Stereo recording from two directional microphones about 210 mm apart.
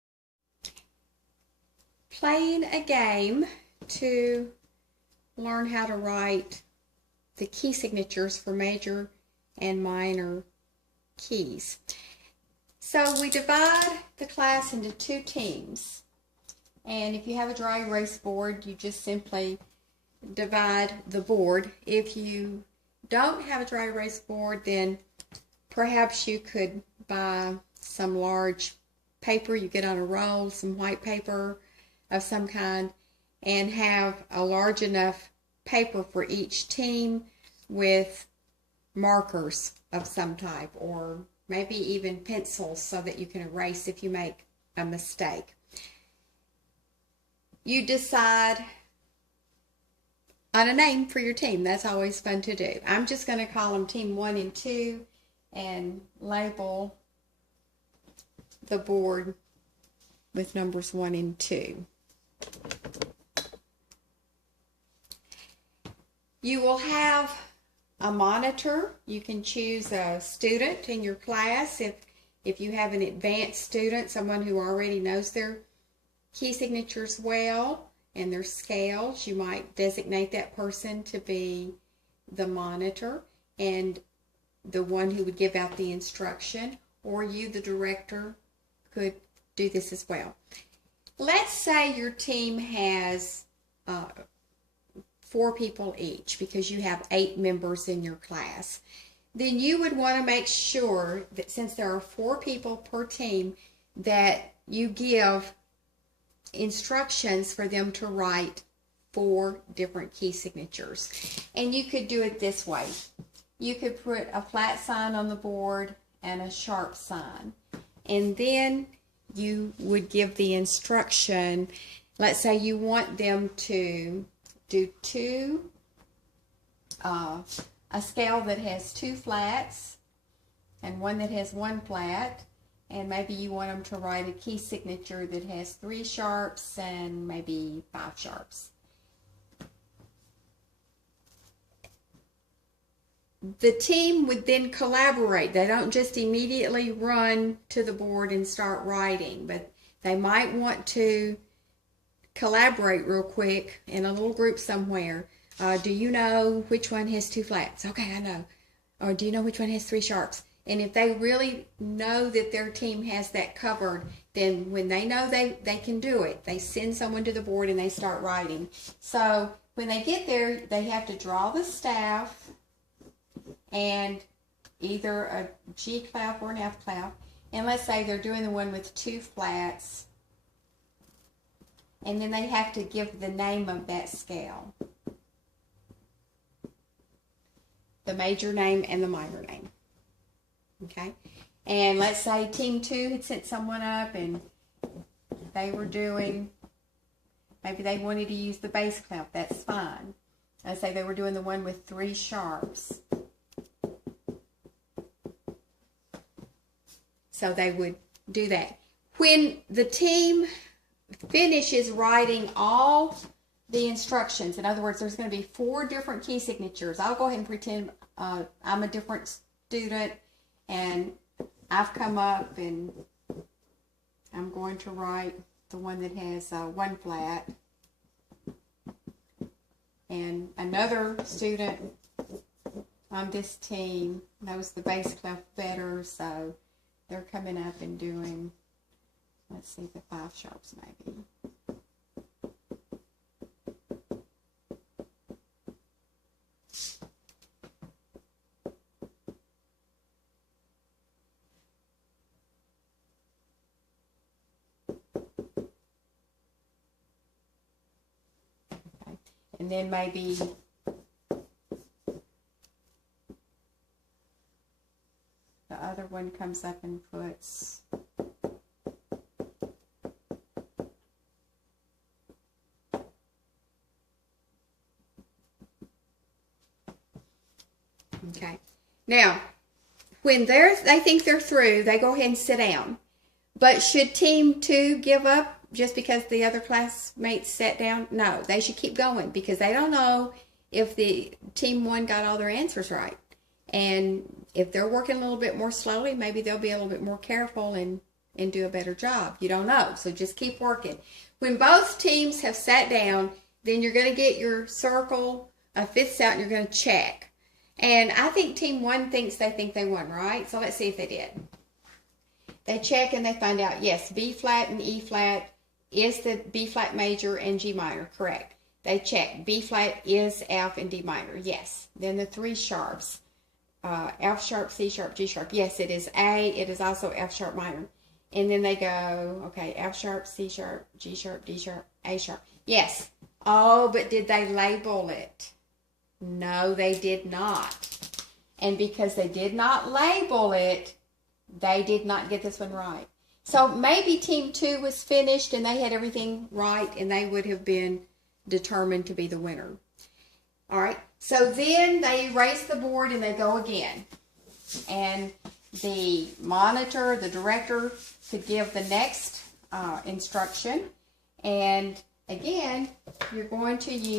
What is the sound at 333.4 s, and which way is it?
A woman's voice, 35° right (ahead or behind).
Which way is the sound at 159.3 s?
50° right (ahead or behind).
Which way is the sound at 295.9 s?
45° right (ahead or behind).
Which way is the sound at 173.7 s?
15° right (ahead or behind).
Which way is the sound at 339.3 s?
20° right (ahead or behind).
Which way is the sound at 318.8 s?
30° right (ahead or behind).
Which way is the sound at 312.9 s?
30° right (ahead or behind).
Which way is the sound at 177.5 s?
20° right (ahead or behind).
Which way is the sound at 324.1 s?
30° right (ahead or behind).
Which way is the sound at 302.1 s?
50° right (ahead or behind).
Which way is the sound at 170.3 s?
10° right (ahead or behind).